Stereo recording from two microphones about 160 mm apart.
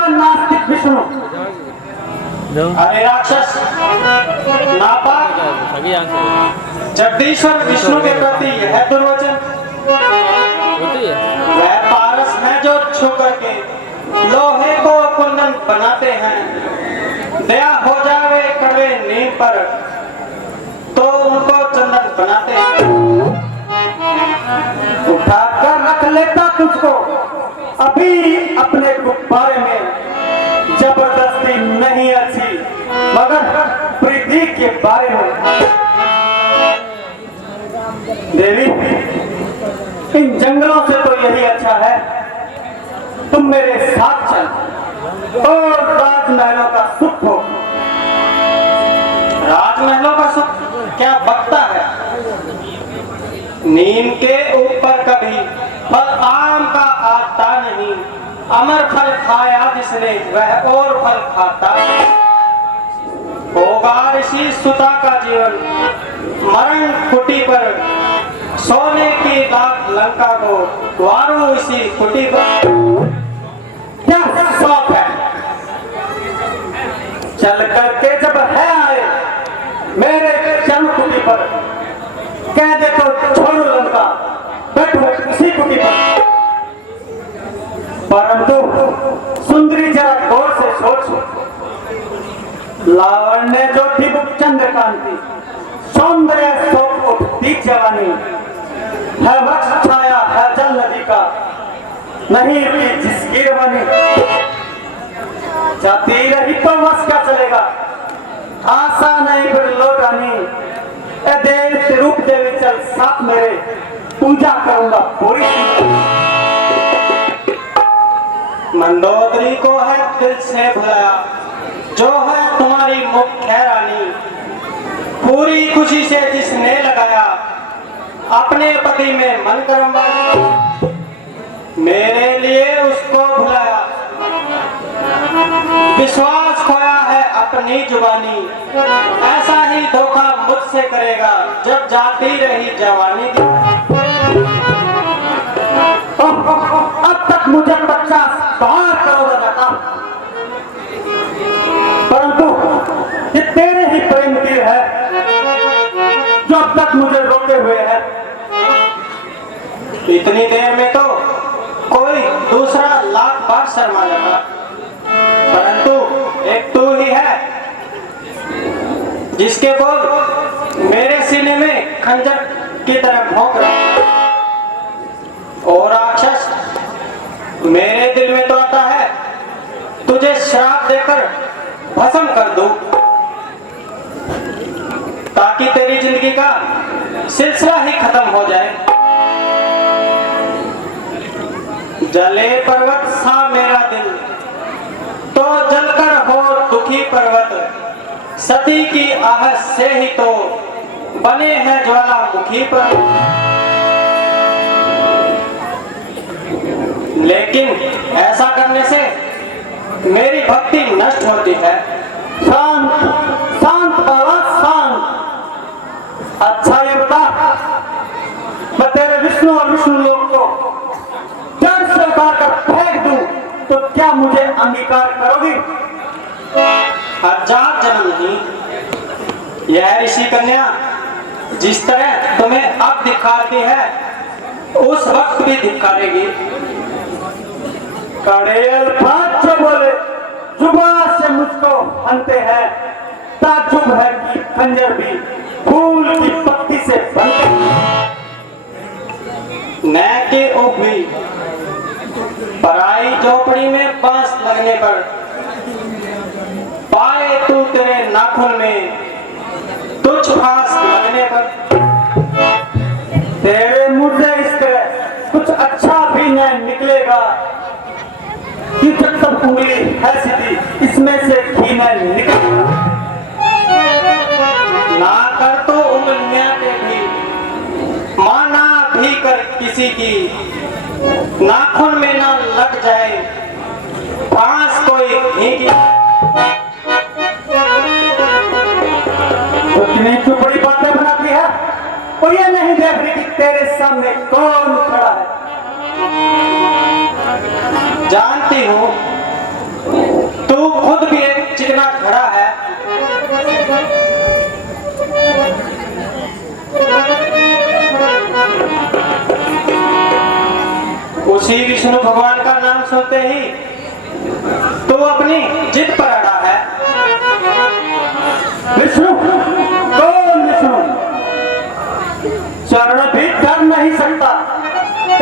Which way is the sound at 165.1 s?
35° left (ahead or behind).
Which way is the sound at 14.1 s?
35° left (ahead or behind).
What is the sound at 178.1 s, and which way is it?
Music, 35° left (ahead or behind).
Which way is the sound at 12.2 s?
35° left (ahead or behind).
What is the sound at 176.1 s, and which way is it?
A man's voice, 35° left (ahead or behind).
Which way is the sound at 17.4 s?
35° left (ahead or behind).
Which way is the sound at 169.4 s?
30° left (ahead or behind).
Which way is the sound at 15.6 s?
35° left (ahead or behind).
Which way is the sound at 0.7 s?
35° left (ahead or behind).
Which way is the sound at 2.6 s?
35° left (ahead or behind).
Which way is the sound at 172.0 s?
30° left (ahead or behind).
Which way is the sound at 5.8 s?
30° left (ahead or behind).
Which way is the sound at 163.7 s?
35° left (ahead or behind).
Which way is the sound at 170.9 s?
30° left (ahead or behind).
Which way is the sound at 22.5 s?
35° left (ahead or behind).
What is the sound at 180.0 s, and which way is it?
A man's voice, 30° left (ahead or behind).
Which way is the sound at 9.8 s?
35° left (ahead or behind).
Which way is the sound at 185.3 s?
30° left (ahead or behind).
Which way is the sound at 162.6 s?
30° left (ahead or behind).